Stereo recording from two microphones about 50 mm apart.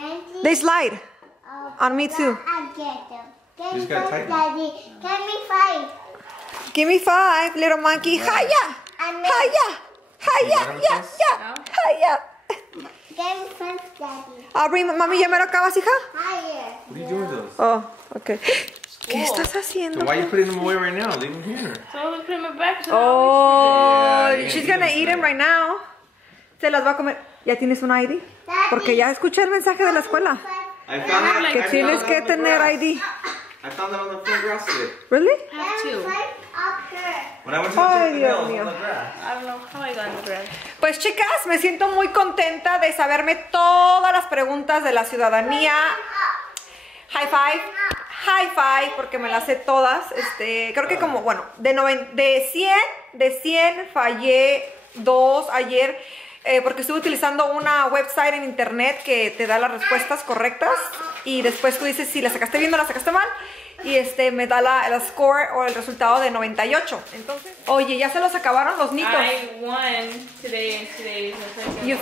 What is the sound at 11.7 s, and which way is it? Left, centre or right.
Babbling, centre.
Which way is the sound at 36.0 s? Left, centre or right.
Right.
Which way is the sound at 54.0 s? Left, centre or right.
Centre.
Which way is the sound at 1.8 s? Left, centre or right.
Centre.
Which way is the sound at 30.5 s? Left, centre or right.
Centre.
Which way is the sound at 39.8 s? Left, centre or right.
Centre.